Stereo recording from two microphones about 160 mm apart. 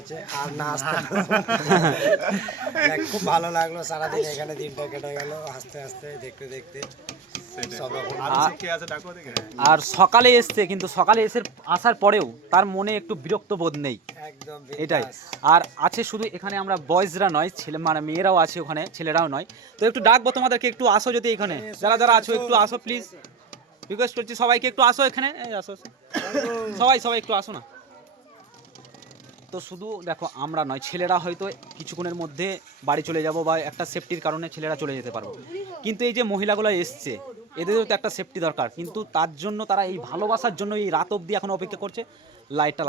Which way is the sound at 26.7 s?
20° right (ahead or behind).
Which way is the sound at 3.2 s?
20° left (ahead or behind).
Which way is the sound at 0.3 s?
15° left (ahead or behind).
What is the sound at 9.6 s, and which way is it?
Speech, 15° right (ahead or behind).